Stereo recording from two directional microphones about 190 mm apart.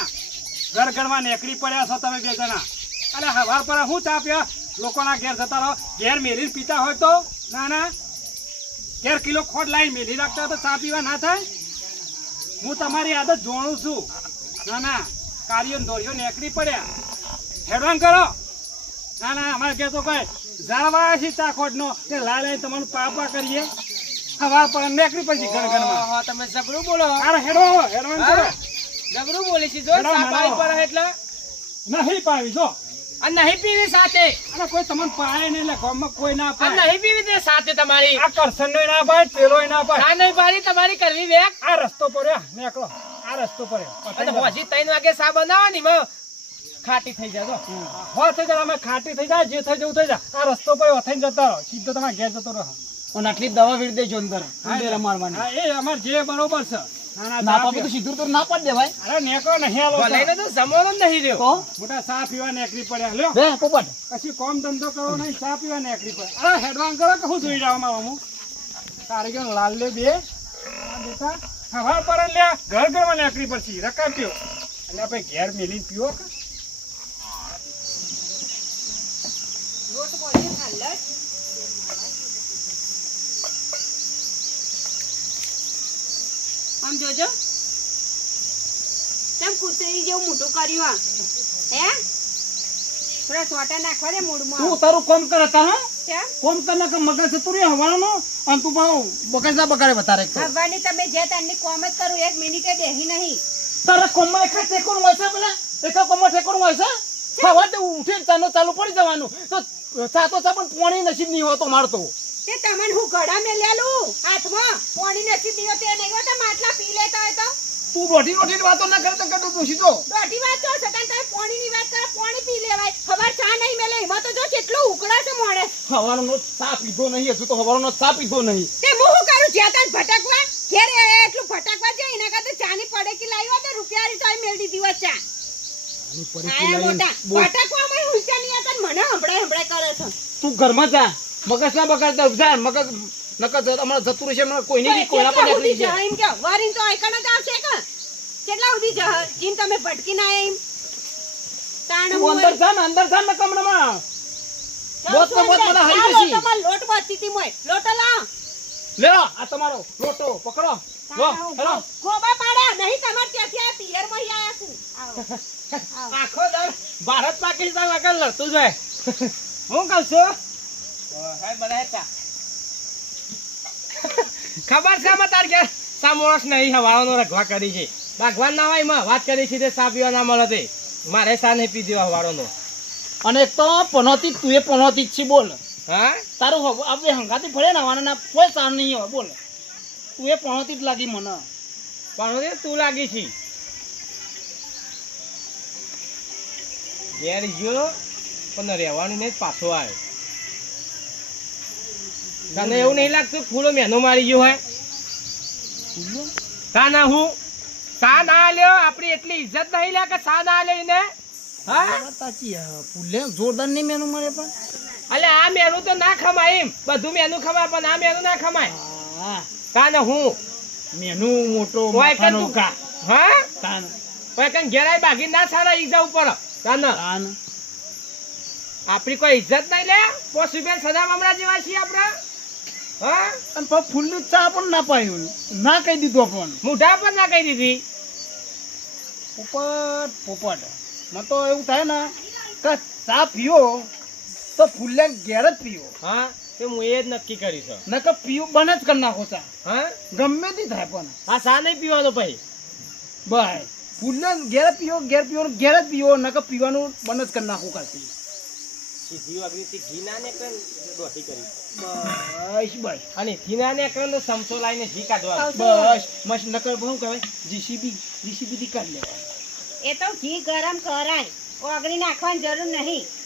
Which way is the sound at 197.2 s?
60° left (ahead or behind).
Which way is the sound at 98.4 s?
50° left (ahead or behind).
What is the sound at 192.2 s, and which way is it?
Speech, 65° left (ahead or behind).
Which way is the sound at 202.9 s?
55° left (ahead or behind).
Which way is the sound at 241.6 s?
10° left (ahead or behind).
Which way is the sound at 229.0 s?
65° left (ahead or behind).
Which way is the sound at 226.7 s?
45° left (ahead or behind).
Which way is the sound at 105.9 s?
10° left (ahead or behind).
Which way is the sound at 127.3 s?
15° left (ahead or behind).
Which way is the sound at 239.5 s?
10° left (ahead or behind).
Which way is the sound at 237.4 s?
70° left (ahead or behind).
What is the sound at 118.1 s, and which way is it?
Speech, 45° left (ahead or behind).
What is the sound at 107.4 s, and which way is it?
Speech, 15° left (ahead or behind).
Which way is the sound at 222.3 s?
40° left (ahead or behind).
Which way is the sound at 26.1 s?
25° left (ahead or behind).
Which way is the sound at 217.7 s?
55° left (ahead or behind).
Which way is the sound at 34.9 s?
15° left (ahead or behind).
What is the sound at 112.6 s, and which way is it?
Cricket, 45° left (ahead or behind).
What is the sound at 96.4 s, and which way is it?
Cricket, 35° left (ahead or behind).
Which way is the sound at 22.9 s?
10° left (ahead or behind).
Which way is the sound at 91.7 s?
20° left (ahead or behind).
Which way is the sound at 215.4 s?
60° left (ahead or behind).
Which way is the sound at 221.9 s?
50° left (ahead or behind).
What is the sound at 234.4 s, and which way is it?
Cricket, 10° left (ahead or behind).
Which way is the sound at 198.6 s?
50° left (ahead or behind).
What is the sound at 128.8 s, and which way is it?
Speech, 50° left (ahead or behind).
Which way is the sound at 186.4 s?
35° left (ahead or behind).